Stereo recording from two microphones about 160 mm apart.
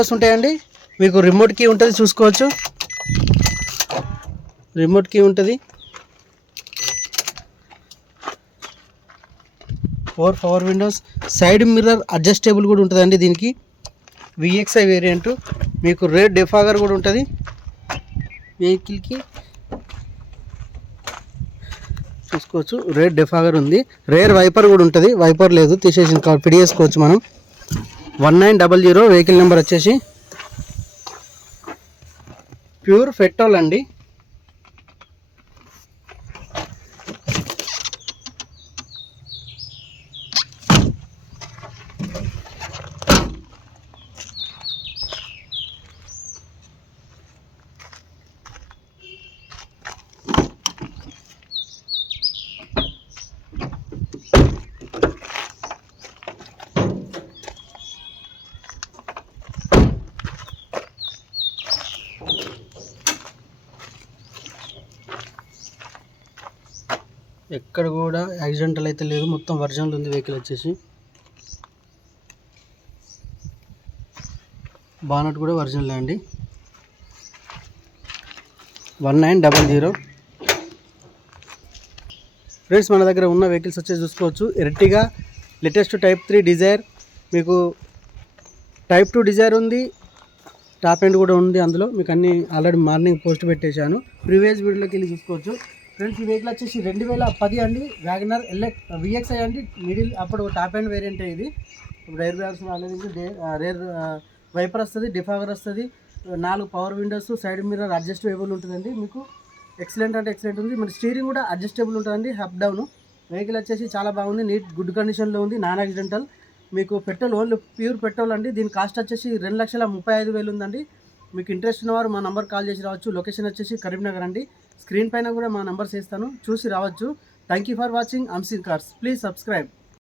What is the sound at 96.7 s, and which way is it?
Speech, 15° left (ahead or behind).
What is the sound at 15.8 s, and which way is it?
Speech, 5° right (ahead or behind).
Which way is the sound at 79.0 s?
Centre (ahead or behind).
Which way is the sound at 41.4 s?
Centre (ahead or behind).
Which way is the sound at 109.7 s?
10° left (ahead or behind).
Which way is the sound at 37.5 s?
50° right (ahead or behind).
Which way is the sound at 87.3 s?
5° left (ahead or behind).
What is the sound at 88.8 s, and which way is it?
Speech, 10° left (ahead or behind).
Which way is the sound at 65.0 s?
Centre (ahead or behind).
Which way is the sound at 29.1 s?
15° right (ahead or behind).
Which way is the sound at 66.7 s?
25° right (ahead or behind).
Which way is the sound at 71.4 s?
30° right (ahead or behind).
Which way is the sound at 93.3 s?
60° left (ahead or behind).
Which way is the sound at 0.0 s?
Centre (ahead or behind).